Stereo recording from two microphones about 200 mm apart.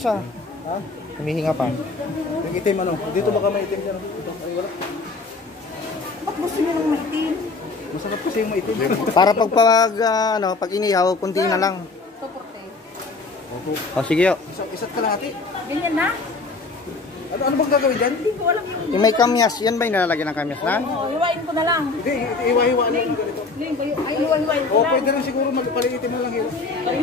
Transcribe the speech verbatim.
Sa? Ha? Humihinga pa. Yung itim ano? Dito baka may itim siya. Ito, ay wala. Ba't gusto nyo ng maitim? Masarap kasi yung maitim. Para pag pag, uh, ano, pag inihaw, kunti na lang. Ito porte. O, sige yo. Isa, isa't ka lang ati. Ganyan na? Ano, ano bang gagawin dyan? Hindi ko alam yung... Yung may kamyas, yan ba yung nalalagyan ng kamyas na? Oo, hiwain ko na lang. Hindi, iwa-hiwa lang ganito. Ay, hiwa-hiwain ko lang. O, pwede rin siguro magpaliitin na lang.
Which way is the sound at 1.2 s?
Centre (ahead or behind).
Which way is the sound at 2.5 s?
40° left (ahead or behind).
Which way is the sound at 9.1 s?
20° left (ahead or behind).